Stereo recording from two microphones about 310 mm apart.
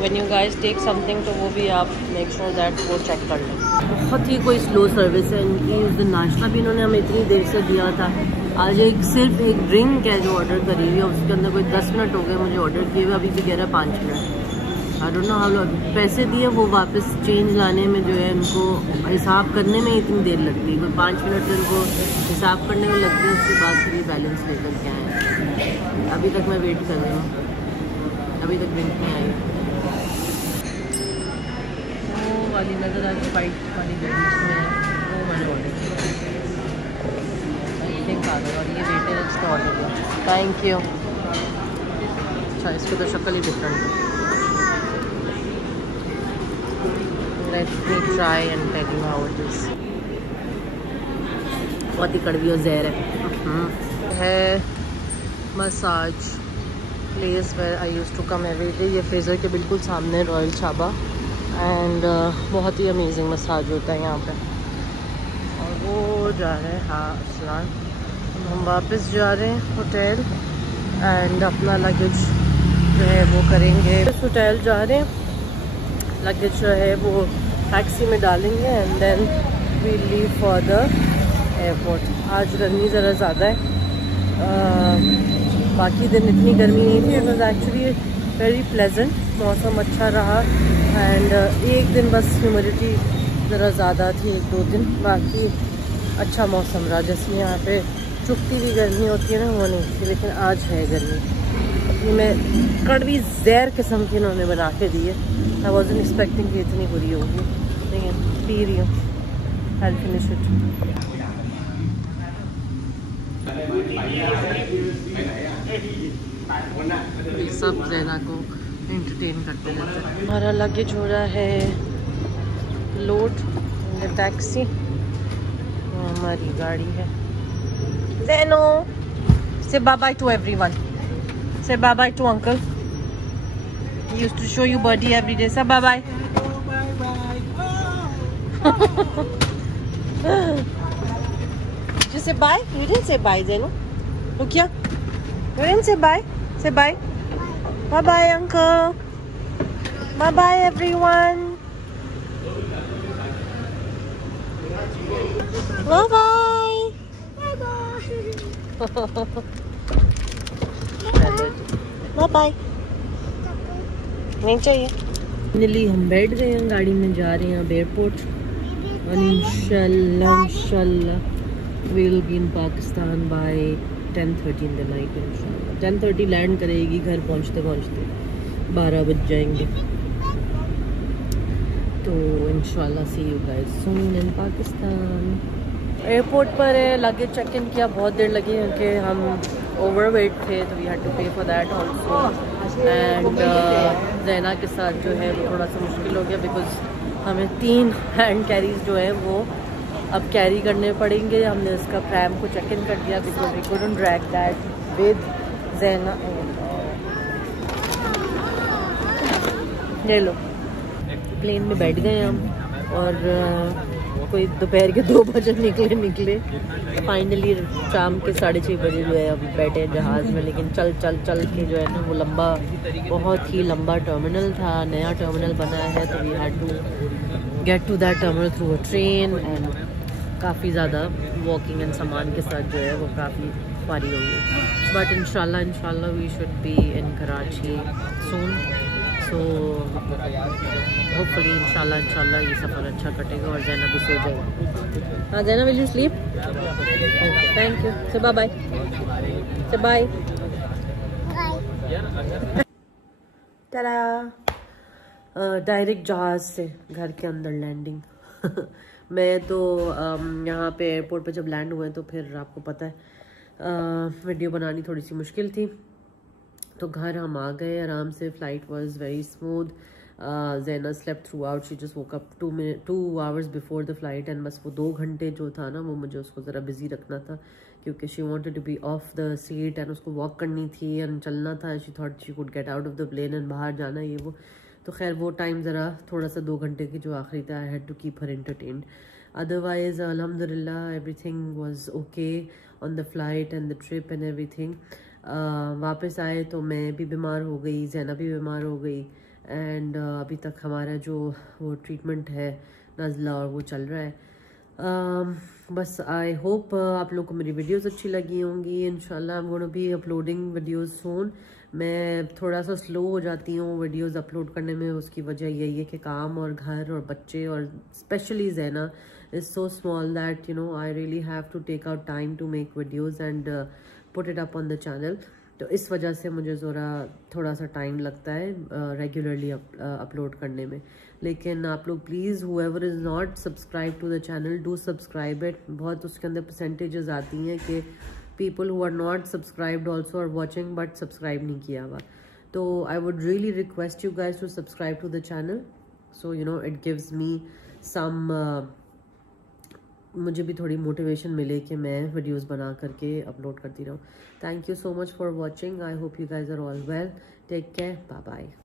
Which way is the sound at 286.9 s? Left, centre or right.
Centre.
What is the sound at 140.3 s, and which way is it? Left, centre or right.
A woman's voice, centre.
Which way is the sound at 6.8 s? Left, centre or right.
Centre.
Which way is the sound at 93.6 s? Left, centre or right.
Centre.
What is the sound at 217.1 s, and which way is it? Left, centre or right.
Speech, centre.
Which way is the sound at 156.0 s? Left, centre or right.
Centre.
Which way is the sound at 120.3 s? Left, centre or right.
Centre.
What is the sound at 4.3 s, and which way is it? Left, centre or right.
Speech, centre.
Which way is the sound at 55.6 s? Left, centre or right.
Centre.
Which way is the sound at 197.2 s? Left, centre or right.
Centre.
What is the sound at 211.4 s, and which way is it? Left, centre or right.
Speech, centre.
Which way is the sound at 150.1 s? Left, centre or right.
Centre.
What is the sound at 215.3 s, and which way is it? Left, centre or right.
Speech, centre.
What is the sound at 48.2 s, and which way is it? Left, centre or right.
Speech, centre.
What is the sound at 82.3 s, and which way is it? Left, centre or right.
Speech, centre.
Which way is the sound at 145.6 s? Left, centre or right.
Centre.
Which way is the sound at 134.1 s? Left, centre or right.
Centre.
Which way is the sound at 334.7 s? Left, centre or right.
Centre.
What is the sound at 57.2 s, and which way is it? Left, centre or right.
Speech, centre.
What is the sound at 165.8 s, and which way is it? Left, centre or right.
Speech, centre.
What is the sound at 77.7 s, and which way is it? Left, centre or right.
Speech, centre.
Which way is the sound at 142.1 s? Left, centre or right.
Centre.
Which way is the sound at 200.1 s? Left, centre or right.
Centre.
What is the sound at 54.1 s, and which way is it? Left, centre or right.
Speech, centre.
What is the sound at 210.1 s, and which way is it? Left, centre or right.
Speech, centre.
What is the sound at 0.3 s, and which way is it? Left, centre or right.
Speech, centre.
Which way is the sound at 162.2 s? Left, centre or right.
Left.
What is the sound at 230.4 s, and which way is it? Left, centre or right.
Speech, centre.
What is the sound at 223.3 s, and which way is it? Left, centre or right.
Speech, centre.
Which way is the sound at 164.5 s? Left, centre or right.
Left.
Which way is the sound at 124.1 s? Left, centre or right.
Centre.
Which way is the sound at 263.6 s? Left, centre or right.
Centre.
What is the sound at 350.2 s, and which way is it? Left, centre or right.
Speech, centre.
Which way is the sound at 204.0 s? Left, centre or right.
Centre.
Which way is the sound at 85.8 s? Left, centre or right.
Centre.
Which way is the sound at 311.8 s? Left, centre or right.
Centre.